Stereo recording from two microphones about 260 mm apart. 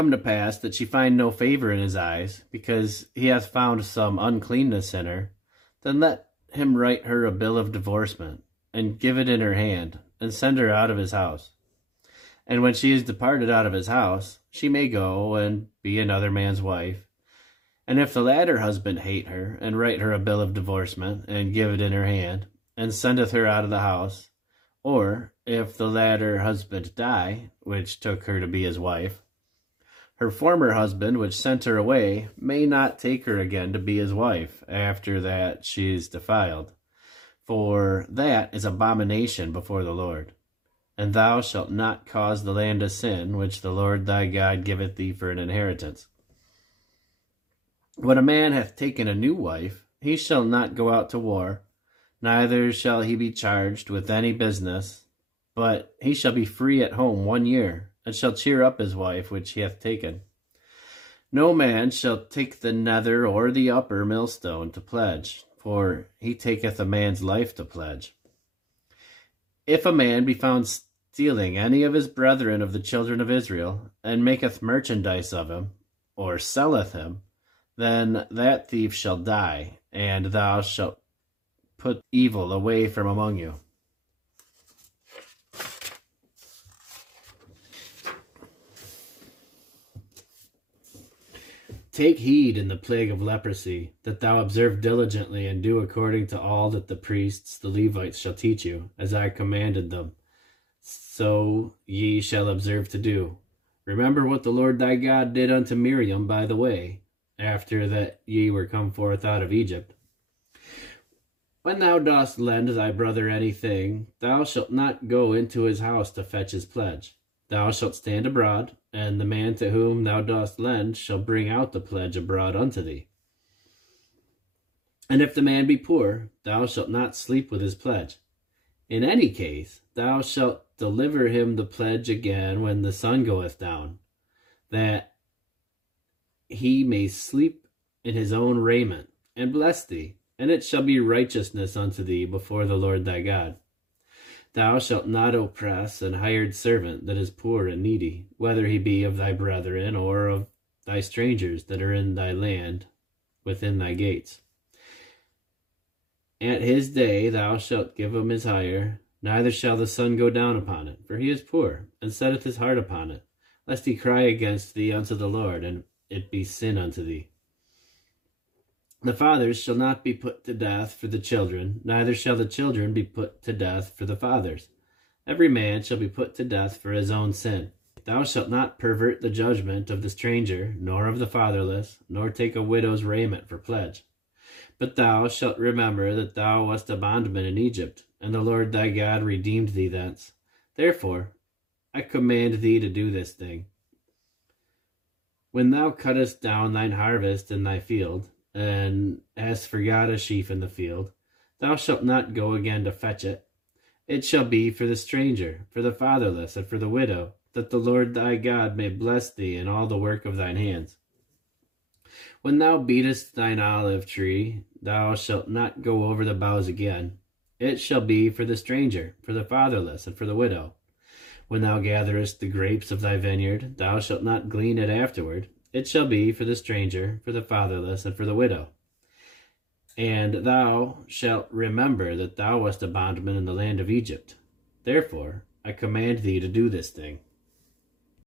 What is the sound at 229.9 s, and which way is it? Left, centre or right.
Speech, right.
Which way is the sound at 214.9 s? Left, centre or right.
Right.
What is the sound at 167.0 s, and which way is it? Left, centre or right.
Speech, right.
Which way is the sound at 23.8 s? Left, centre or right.
Centre.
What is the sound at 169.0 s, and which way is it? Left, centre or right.
Speech, right.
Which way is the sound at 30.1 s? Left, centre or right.
Centre.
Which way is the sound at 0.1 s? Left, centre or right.
Centre.